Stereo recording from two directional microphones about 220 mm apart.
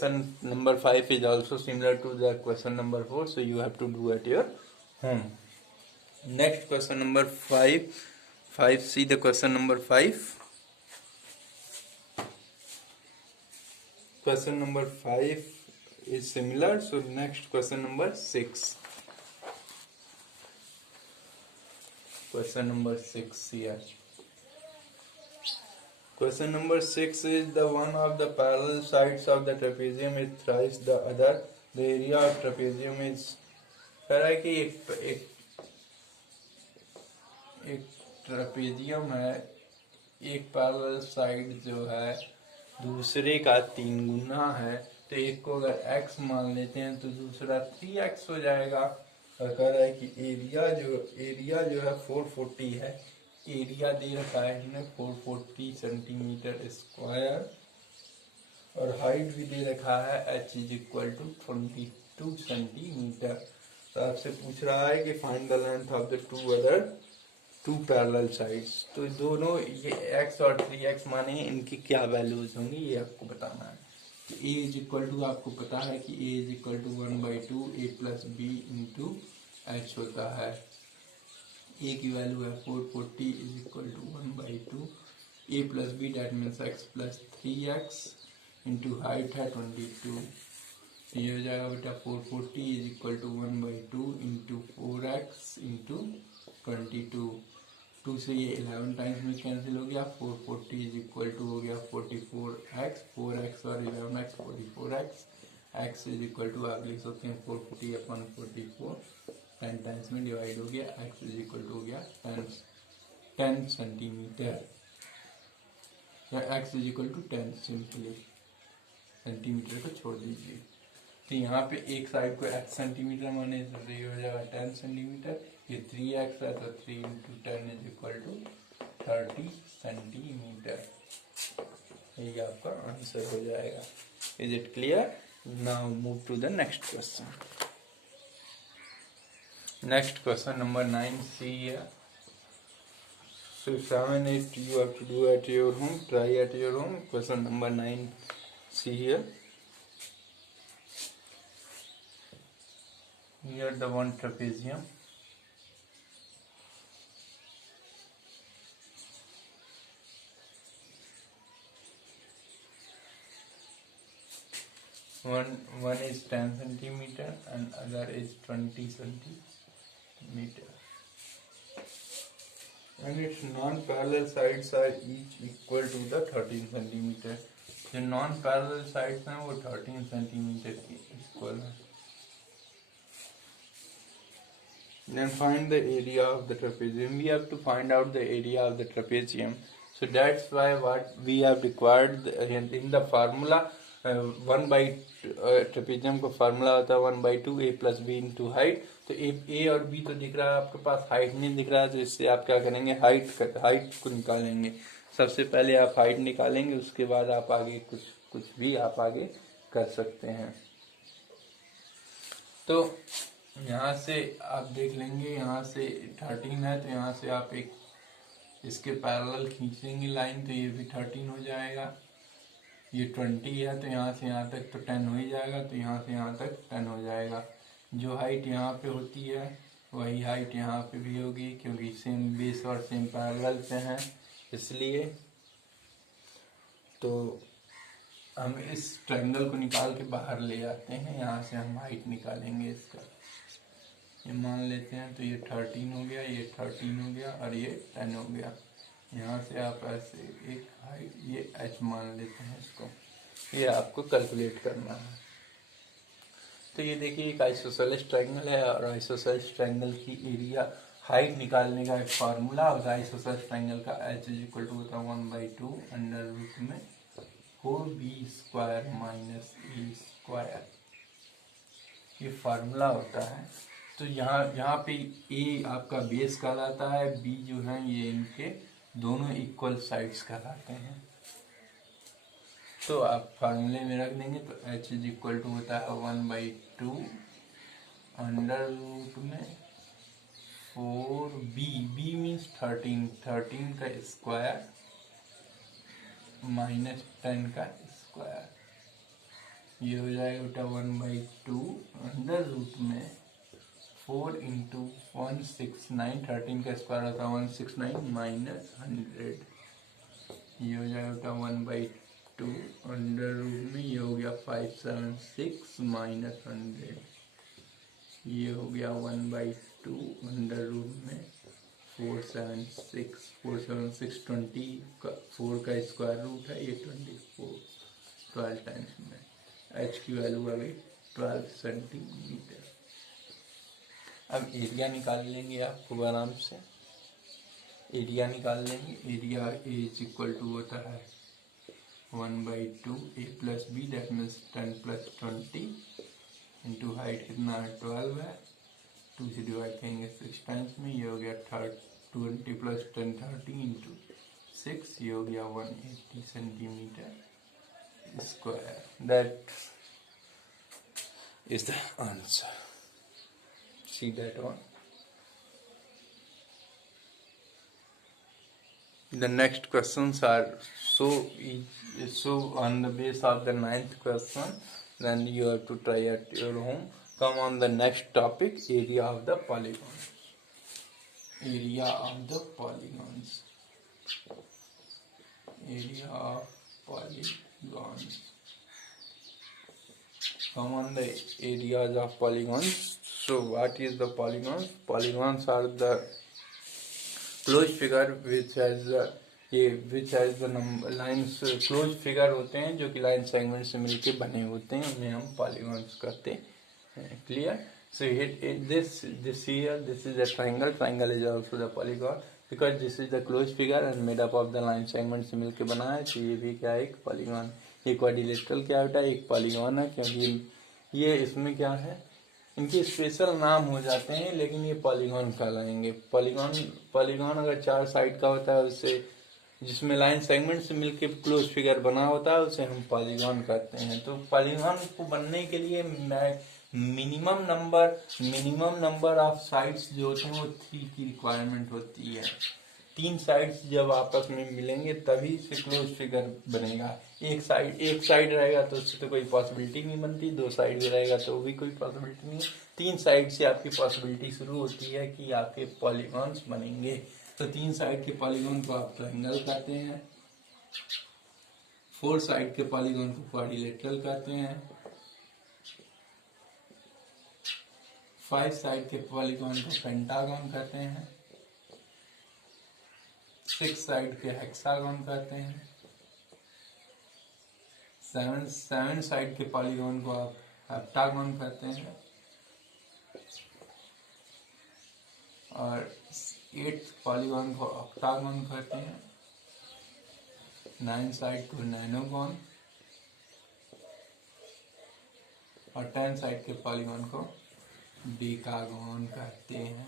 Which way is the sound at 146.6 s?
20° left (ahead or behind).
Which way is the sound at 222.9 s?
5° left (ahead or behind).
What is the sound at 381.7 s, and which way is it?
Speech, 30° left (ahead or behind).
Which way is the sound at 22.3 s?
30° left (ahead or behind).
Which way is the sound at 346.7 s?
10° left (ahead or behind).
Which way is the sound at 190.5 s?
20° left (ahead or behind).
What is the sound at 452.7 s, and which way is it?
Speech, 15° left (ahead or behind).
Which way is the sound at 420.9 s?
15° left (ahead or behind).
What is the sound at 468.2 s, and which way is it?
Speech, 25° left (ahead or behind).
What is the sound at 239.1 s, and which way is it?
Speech, 10° left (ahead or behind).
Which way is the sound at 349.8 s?
10° left (ahead or behind).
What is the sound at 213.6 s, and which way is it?
A man's voice, centre (ahead or behind).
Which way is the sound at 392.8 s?
10° left (ahead or behind).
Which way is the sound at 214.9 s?
5° left (ahead or behind).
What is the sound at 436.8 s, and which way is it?
Speech, 30° left (ahead or behind).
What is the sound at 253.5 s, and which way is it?
Speech, 15° left (ahead or behind).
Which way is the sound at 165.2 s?
25° left (ahead or behind).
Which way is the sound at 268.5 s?
5° right (ahead or behind).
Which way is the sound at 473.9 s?
15° left (ahead or behind).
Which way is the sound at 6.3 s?
30° left (ahead or behind).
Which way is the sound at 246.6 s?
5° left (ahead or behind).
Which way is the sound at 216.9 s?
5° left (ahead or behind).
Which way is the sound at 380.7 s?
5° left (ahead or behind).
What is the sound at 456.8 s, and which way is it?
A man's voice, 10° left (ahead or behind).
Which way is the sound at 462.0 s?
20° left (ahead or behind).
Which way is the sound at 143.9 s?
15° left (ahead or behind).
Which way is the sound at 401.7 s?
15° left (ahead or behind).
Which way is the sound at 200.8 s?
25° left (ahead or behind).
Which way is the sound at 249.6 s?
5° left (ahead or behind).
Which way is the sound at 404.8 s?
5° left (ahead or behind).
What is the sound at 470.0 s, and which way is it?
A man's voice, 20° left (ahead or behind).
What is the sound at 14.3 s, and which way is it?
Speech, 40° left (ahead or behind).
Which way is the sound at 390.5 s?
25° left (ahead or behind).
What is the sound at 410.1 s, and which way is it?
Speech, 10° left (ahead or behind).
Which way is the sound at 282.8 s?
Centre (ahead or behind).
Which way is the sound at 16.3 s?
35° left (ahead or behind).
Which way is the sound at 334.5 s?
20° left (ahead or behind).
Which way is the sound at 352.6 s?
10° left (ahead or behind).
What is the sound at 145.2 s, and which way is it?
Speech, 35° left (ahead or behind).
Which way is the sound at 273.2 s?
10° left (ahead or behind).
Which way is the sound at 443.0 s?
25° left (ahead or behind).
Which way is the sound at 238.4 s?
20° left (ahead or behind).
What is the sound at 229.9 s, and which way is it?
Speech, 5° left (ahead or behind).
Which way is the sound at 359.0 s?
15° left (ahead or behind).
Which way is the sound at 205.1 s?
45° left (ahead or behind).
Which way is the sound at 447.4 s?
30° left (ahead or behind).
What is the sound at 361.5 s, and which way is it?
Speech, 30° left (ahead or behind).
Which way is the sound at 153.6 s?
10° left (ahead or behind).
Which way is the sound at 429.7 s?
25° left (ahead or behind).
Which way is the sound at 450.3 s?
25° left (ahead or behind).